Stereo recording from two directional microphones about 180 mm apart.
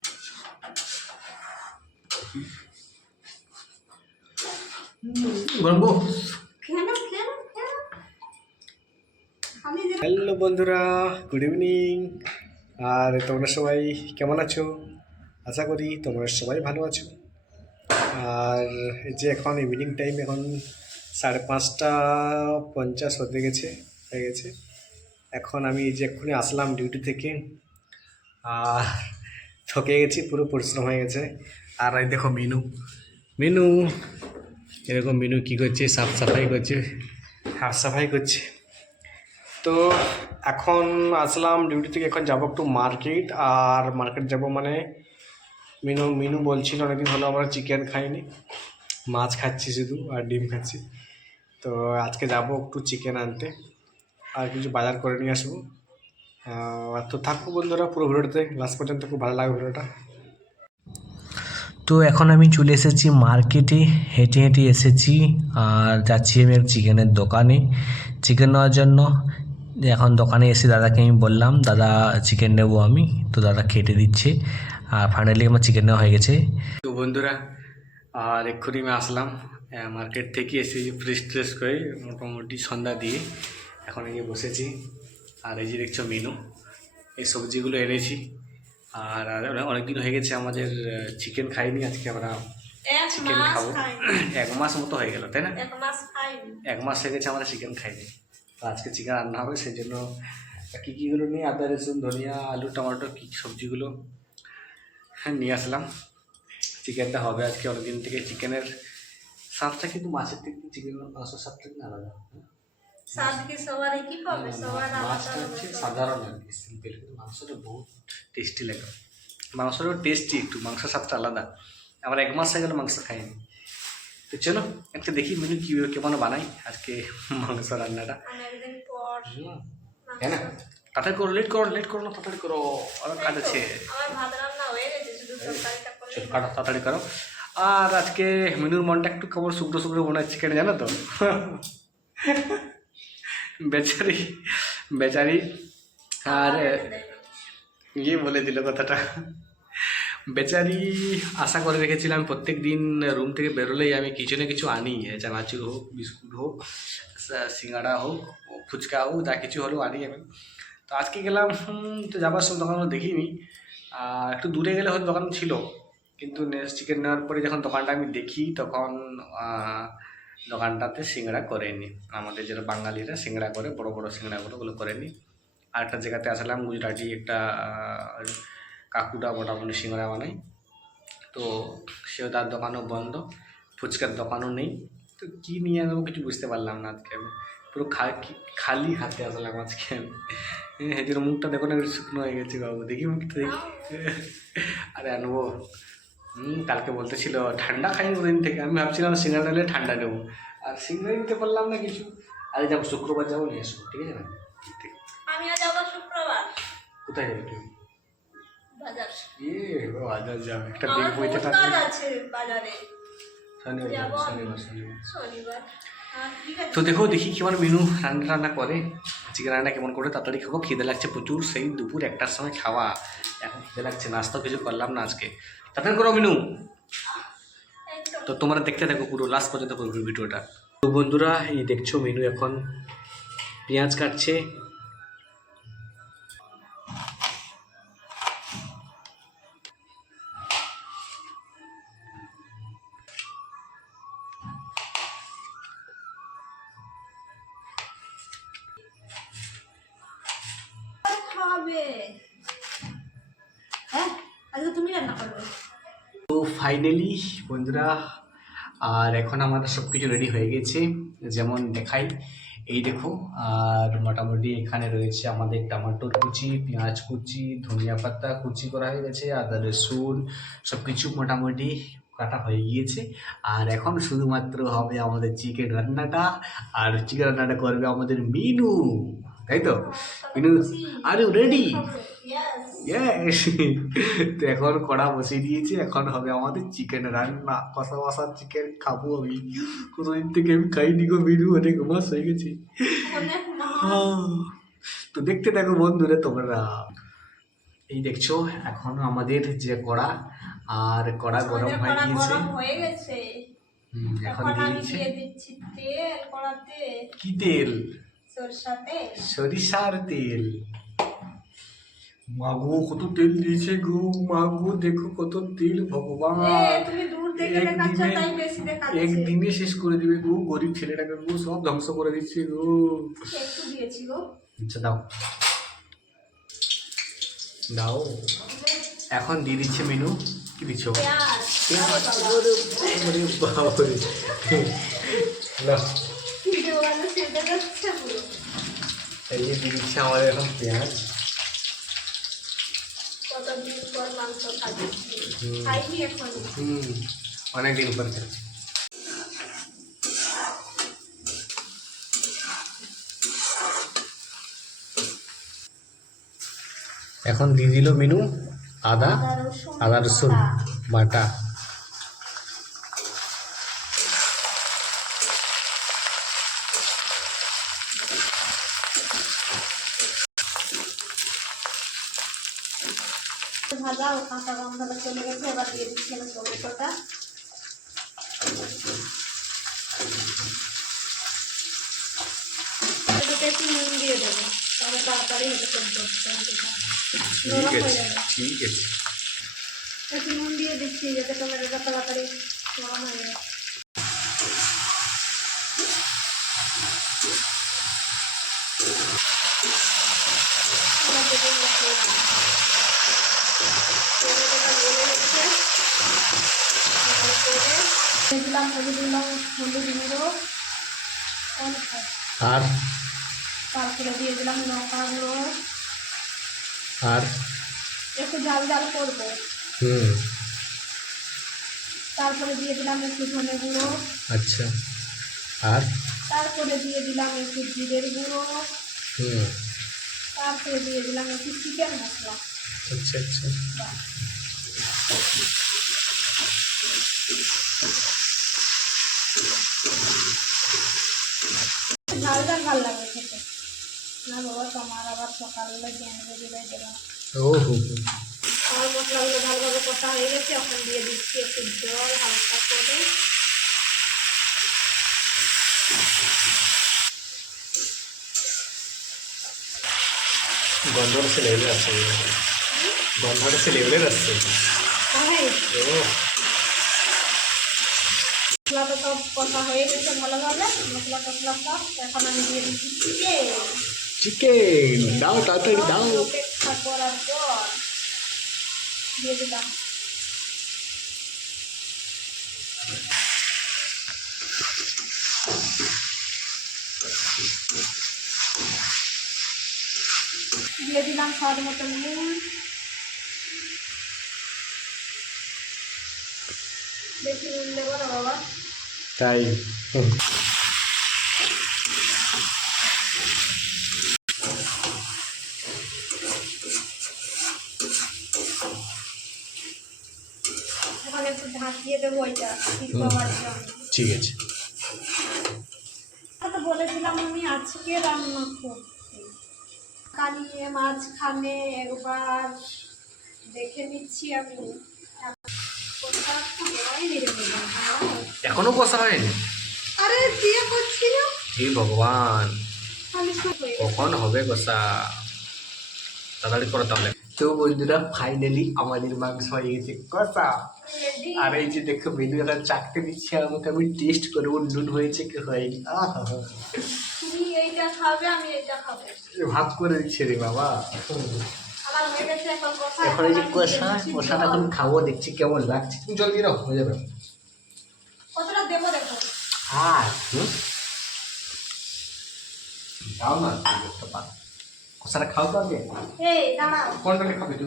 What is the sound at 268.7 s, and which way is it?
Speech, 20° right (ahead or behind).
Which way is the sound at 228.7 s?
5° right (ahead or behind).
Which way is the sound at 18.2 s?
Centre (ahead or behind).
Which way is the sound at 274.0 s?
10° right (ahead or behind).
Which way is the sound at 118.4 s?
15° right (ahead or behind).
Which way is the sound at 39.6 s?
5° right (ahead or behind).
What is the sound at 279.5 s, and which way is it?
Speech, 10° right (ahead or behind).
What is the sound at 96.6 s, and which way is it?
Speech, 5° right (ahead or behind).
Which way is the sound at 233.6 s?
5° left (ahead or behind).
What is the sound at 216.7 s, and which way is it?
Speech, 5° right (ahead or behind).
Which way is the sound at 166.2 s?
Centre (ahead or behind).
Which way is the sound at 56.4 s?
Centre (ahead or behind).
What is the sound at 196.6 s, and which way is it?
Speech, 10° right (ahead or behind).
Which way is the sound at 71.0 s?
10° right (ahead or behind).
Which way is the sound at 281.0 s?
5° right (ahead or behind).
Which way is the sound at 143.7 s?
10° right (ahead or behind).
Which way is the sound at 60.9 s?
15° right (ahead or behind).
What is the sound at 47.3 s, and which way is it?
Speech, centre (ahead or behind).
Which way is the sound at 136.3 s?
5° right (ahead or behind).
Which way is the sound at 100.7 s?
Centre (ahead or behind).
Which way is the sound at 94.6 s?
10° right (ahead or behind).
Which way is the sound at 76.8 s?
Centre (ahead or behind).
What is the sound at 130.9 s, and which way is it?
Speech, 10° right (ahead or behind).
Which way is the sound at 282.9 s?
5° right (ahead or behind).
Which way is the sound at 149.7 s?
10° right (ahead or behind).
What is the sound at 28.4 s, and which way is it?
Speech, centre (ahead or behind).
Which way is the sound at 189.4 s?
5° right (ahead or behind).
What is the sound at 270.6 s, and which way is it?
Speech, 5° right (ahead or behind).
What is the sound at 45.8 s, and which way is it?
Speech, centre (ahead or behind).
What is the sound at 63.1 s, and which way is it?
Speech, 10° right (ahead or behind).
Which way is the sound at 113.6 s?
10° left (ahead or behind).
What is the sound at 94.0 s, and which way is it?
A man's voice, 5° right (ahead or behind).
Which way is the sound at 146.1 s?
5° right (ahead or behind).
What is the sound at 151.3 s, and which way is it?
A man's voice, 10° right (ahead or behind).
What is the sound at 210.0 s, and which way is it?
Speech, 5° right (ahead or behind).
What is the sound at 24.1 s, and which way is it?
Speech, centre (ahead or behind).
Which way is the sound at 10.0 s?
Centre (ahead or behind).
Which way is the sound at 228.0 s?
5° right (ahead or behind).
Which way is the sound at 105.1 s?
10° right (ahead or behind).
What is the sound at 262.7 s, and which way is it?
Speech, 35° right (ahead or behind).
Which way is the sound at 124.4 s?
10° right (ahead or behind).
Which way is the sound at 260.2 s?
15° right (ahead or behind).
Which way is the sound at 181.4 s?
5° right (ahead or behind).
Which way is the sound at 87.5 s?
10° right (ahead or behind).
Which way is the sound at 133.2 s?
10° right (ahead or behind).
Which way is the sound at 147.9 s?
10° right (ahead or behind).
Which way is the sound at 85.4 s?
10° right (ahead or behind).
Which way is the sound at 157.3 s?
10° right (ahead or behind).